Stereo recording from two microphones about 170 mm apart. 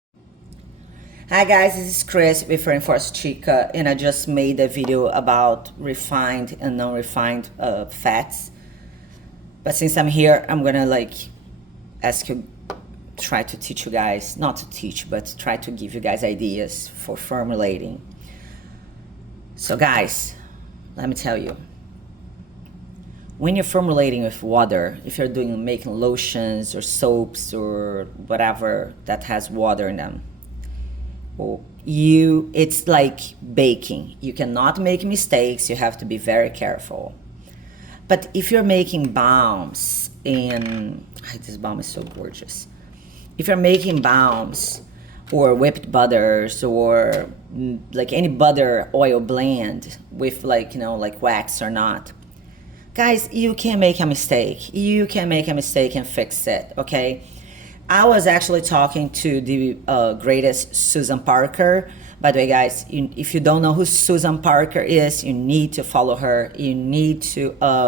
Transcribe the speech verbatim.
Hi guys, this is Chris with Reinforced Chica, and I just made a video about refined and non-refined uh, fats. But since I'm here, I'm gonna like ask you, try to teach you guys, not to teach, but try to give you guys ideas for formulating. So guys, let me tell you, when you're formulating with water, if you're doing making lotions or soaps or whatever that has water in them, you it's like baking. You cannot make mistakes. You have to be very careful. But if you're making balms, and oh, this balm is so gorgeous. If you're making balms or whipped butters or like any butter oil blend with like, you know, like wax or not, guys, you can make a mistake. You can make a mistake and fix it, okay? I was actually talking to the uh, greatest Susan Parker. By the way, guys, you, if you don't know who Susan Parker is, you need to follow her. You need to... Uh,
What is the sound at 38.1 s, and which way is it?
A woman's voice, 55° right (ahead or behind).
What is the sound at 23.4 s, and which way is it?
Speech, 45° right (ahead or behind).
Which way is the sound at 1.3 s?
65° right (ahead or behind).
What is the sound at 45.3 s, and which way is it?
A man's voice, 55° right (ahead or behind).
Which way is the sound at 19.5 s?
65° right (ahead or behind).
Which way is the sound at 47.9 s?
45° right (ahead or behind).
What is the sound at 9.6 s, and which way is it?
Speech, 50° right (ahead or behind).